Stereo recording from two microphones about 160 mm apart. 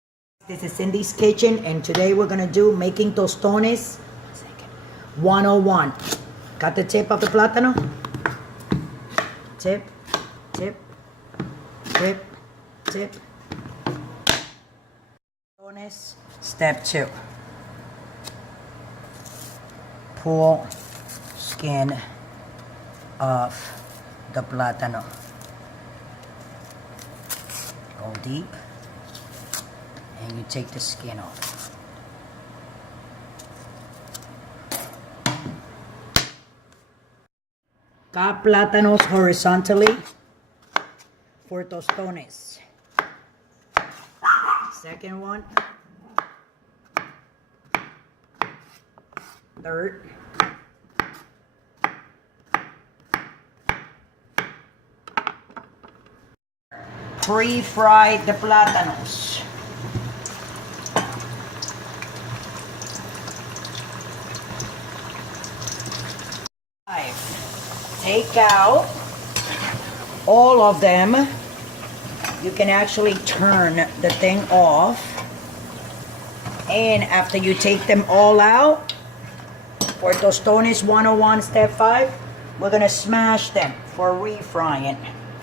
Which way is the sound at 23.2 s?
5° right (ahead or behind).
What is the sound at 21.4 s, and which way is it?
Speech, 10° right (ahead or behind).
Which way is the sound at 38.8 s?
25° right (ahead or behind).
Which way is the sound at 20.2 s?
10° right (ahead or behind).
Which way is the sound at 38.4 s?
50° right (ahead or behind).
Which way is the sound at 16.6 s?
10° right (ahead or behind).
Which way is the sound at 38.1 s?
30° right (ahead or behind).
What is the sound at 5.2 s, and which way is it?
A woman's voice, 25° right (ahead or behind).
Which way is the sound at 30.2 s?
Centre (ahead or behind).